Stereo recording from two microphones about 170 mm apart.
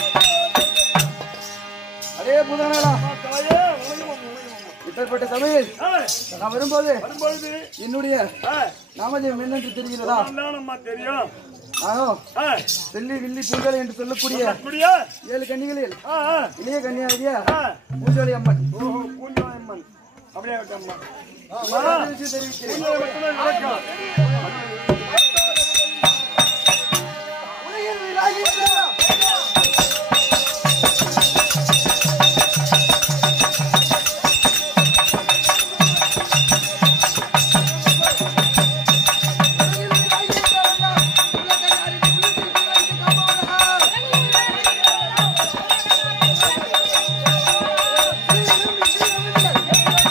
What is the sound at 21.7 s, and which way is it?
Speech, 10° right (ahead or behind).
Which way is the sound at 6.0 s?
10° right (ahead or behind).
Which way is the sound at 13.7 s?
10° left (ahead or behind).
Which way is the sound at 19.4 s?
Centre (ahead or behind).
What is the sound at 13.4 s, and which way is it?
Speech, centre (ahead or behind).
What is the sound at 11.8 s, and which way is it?
Speech, 20° right (ahead or behind).